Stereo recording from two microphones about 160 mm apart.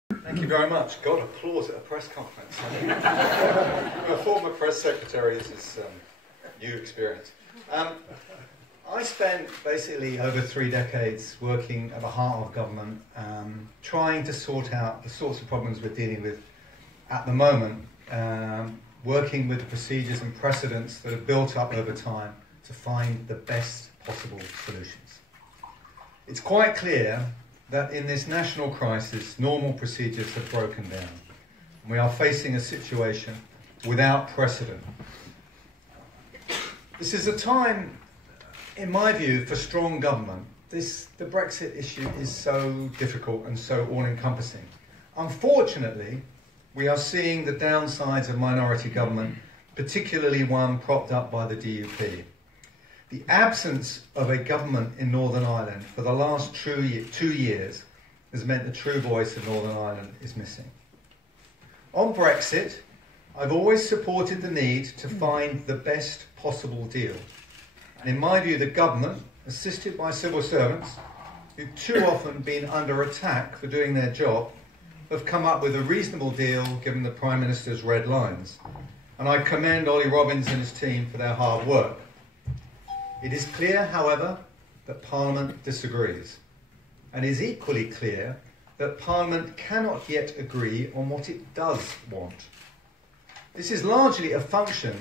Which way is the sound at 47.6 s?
60° right (ahead or behind).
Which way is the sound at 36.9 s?
65° right (ahead or behind).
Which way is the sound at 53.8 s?
60° right (ahead or behind).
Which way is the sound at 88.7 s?
60° right (ahead or behind).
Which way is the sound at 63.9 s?
60° right (ahead or behind).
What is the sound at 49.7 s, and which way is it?
A man's voice, 60° right (ahead or behind).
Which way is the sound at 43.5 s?
60° right (ahead or behind).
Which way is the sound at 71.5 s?
60° right (ahead or behind).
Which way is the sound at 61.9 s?
60° right (ahead or behind).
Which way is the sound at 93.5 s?
60° right (ahead or behind).